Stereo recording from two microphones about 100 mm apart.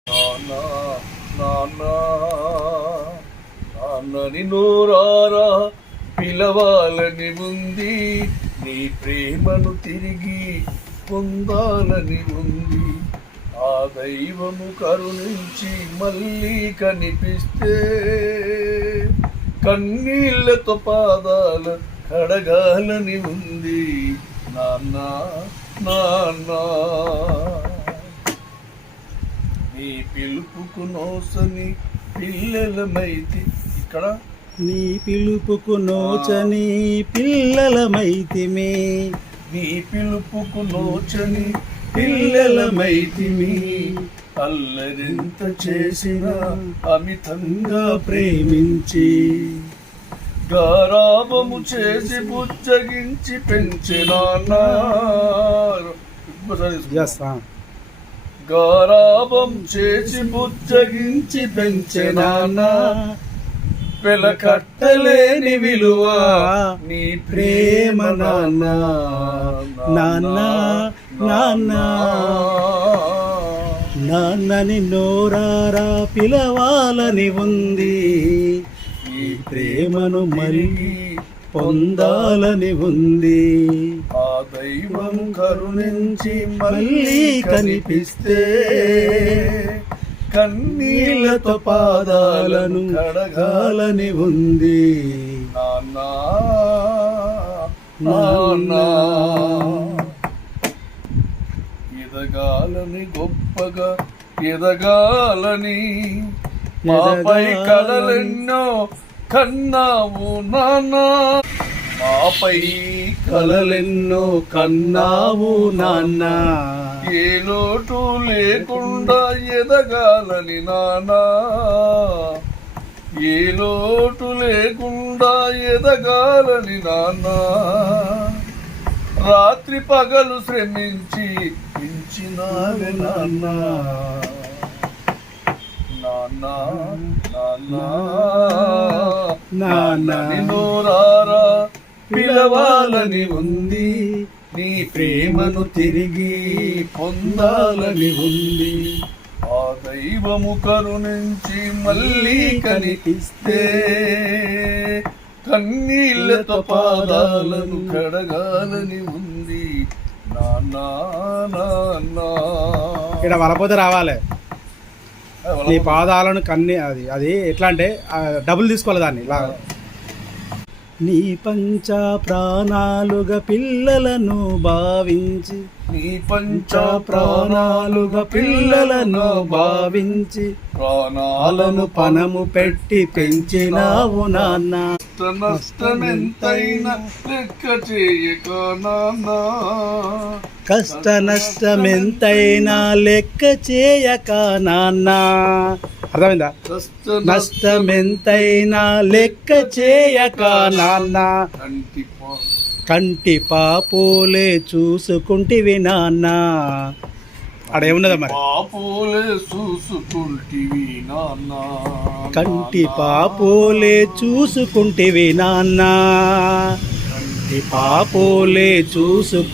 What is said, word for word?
నాన్న నాన్న నాన్నని నోరారా పిలవాలని ఉంది, నీ ప్రేమను తిరిగి పొందాలని ఉంది. ఆ దైవము కరుణించి మళ్ళీ కనిపిస్తే కన్నీళ్లతో పాదాలు కడగాలని ఉంది. నాన్న నాన్న నీ పిలుపుకు నోసని పిల్లలమైతి, ఇక్కడ నీ పిలుపుకు నోచని పిల్లలమైతిమి, నీ పిలుపుకు నోచని పిల్లలమైతిమి. అల్లరింత చేసిన అమితంగా ప్రేమించి గారాబము చేసి బుజ్జగించి పెంచినాన్న, గారాబం చేసి బుజ్జగించి పెంచినాన్న. వెలకట్టలేని విలువ నీ ప్రేమ నాన్న, నాన్న నాన్న. నాన్నని నోరారా పిలవాలని ఉంది, నీ ప్రేమను మరిగి పొందాలని ఉంది. ఆ దైవం కరుణించి మళ్ళీ కనిపిస్తే కన్నీళ్లతో పాదాలను కడగాలని ఉంది. నాన్న నాన్న ఎదగాలని గొప్పగా ఎదగాలని మాపై కలలెన్నో కన్నావు నాన్న, మాపై కలలెన్నో కన్నావు నాన్న. ఏ లోటు లేకుండా ఎదగాలని నాన్న, ఏ లోటు లేకుండా ఎదగాలని నాన్న. రాత్రి పగలు శ్రమించి పెంచినావే నాన్న, నాన్న నాన్న. నాన్న నోరారా పిలవాలని ఉంది, నీ ప్రేమను తిరిగి పొందాలని ఉంది. ఆ దైవము కరుణించి మళ్ళీ కనిపిస్తే కన్నీళ్లతో పాదాలను కడగాలని ఉంది. నాన్న నాన్న ఇక్కడ వలపోతే రావాలి, నీ పాదాలను కన్నీ అది అది ఎట్లా అంటే డబ్బులు తీసుకోవాలి దాన్ని. నీ పంచ ప్రాణాలుగా పిల్లలను భావించి, నీ పంచ ప్రాణాలుగా పిల్లలను భావించి ప్రాణాలను పణము పెట్టి పెంచినావు నాన్న. నష్టమెంతైనా లెక్క చేయక నాన్న, కష్ట నష్టమెంతైనా లెక్క చేయక నాన్న. అర్థమైందా? నష్టమెంతైనా లెక్క చేయక నాన్న, కంటి పాపోలే చూసుకుంటివి నాన్న. అడేమున్నదా మరి? పాపోలే చూసుకుంటివి నాన్న, కంటి పాపోలే చూసుకుంటివి నాన్న, కంటి పాపోలే చూసు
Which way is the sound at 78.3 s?
Centre (ahead or behind).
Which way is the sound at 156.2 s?
25° right (ahead or behind).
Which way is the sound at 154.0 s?
35° right (ahead or behind).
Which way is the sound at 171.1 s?
Centre (ahead or behind).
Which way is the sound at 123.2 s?
40° right (ahead or behind).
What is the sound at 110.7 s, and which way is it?
Music, 20° right (ahead or behind).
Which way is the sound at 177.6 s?
5° right (ahead or behind).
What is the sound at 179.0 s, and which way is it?
Mantra, 20° right (ahead or behind).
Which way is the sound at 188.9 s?
10° right (ahead or behind).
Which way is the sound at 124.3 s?
30° right (ahead or behind).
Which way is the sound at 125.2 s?
20° right (ahead or behind).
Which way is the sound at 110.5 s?
35° right (ahead or behind).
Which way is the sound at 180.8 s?
25° left (ahead or behind).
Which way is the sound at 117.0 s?
30° right (ahead or behind).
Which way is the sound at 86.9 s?
Centre (ahead or behind).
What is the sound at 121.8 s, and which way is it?
Music, 15° right (ahead or behind).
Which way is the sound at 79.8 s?
5° right (ahead or behind).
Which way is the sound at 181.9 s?
Centre (ahead or behind).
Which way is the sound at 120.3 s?
25° right (ahead or behind).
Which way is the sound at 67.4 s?
Centre (ahead or behind).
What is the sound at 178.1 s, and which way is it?
Mantra, 5° right (ahead or behind).